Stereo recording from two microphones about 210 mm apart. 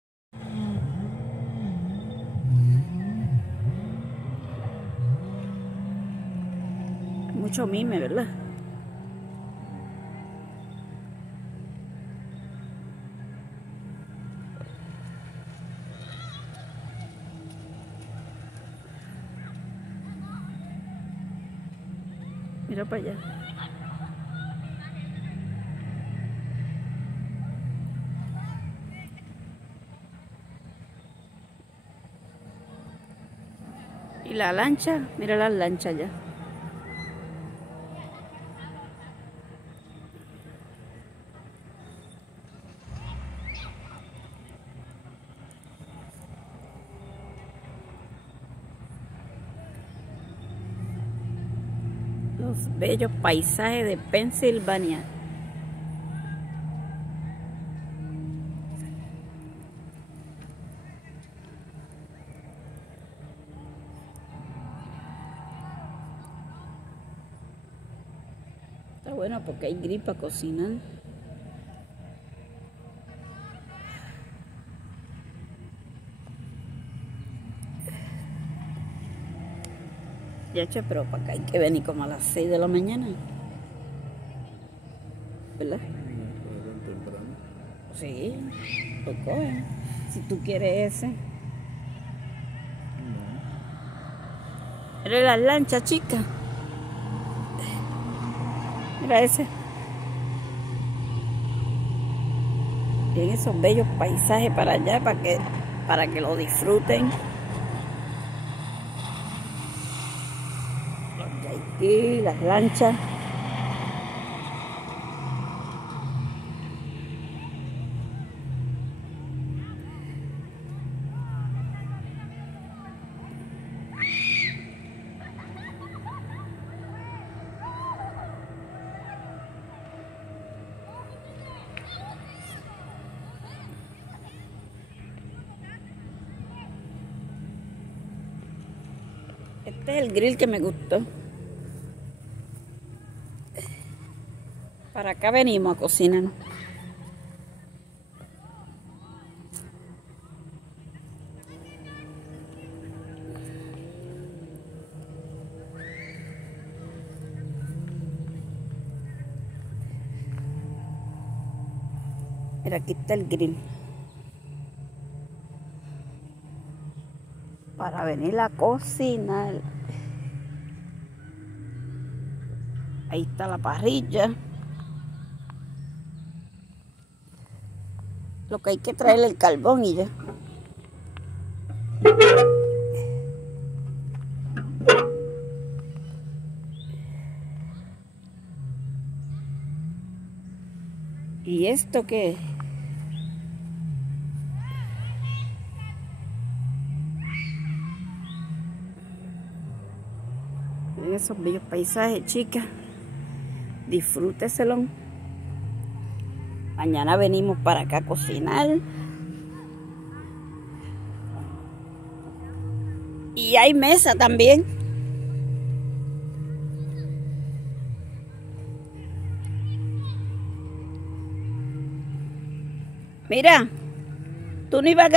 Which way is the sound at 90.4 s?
30° right (ahead or behind).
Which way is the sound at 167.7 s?
10° left (ahead or behind).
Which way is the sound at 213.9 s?
25° right (ahead or behind).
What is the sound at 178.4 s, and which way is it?
Speech, 20° right (ahead or behind).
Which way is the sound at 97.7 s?
15° right (ahead or behind).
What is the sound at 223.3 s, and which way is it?
Speech, centre (ahead or behind).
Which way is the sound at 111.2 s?
10° right (ahead or behind).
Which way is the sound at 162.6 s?
15° right (ahead or behind).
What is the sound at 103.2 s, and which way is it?
Speech, 10° right (ahead or behind).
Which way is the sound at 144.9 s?
30° right (ahead or behind).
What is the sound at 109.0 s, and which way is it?
Vehicle, 20° right (ahead or behind).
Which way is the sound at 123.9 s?
10° left (ahead or behind).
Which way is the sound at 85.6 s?
25° right (ahead or behind).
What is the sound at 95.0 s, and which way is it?
Speech, 5° right (ahead or behind).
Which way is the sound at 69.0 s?
25° right (ahead or behind).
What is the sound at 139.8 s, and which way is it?
Speech, 35° right (ahead or behind).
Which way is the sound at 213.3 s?
10° right (ahead or behind).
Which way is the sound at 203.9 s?
10° right (ahead or behind).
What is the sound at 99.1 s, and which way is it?
Speech, 10° right (ahead or behind).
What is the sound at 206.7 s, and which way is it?
Speech, 10° right (ahead or behind).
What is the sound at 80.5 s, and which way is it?
Speech, 10° right (ahead or behind).